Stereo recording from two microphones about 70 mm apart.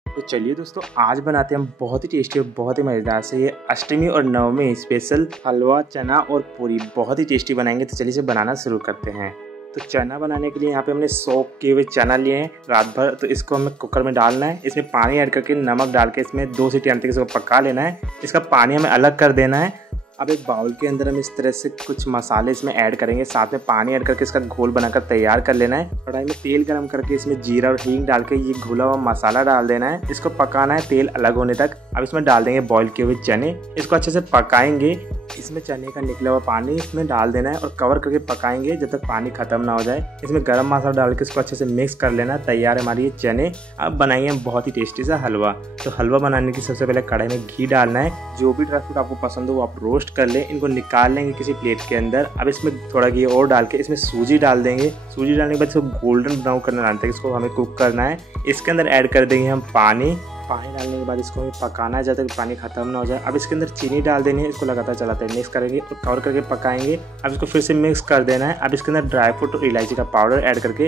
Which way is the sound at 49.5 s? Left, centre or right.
Right.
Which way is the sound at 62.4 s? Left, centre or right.
Right.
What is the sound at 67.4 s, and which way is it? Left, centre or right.
Speech, right.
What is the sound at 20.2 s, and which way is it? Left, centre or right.
Speech, right.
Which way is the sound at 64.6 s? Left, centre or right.
Right.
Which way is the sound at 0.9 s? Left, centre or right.
Right.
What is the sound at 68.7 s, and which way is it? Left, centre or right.
Speech, right.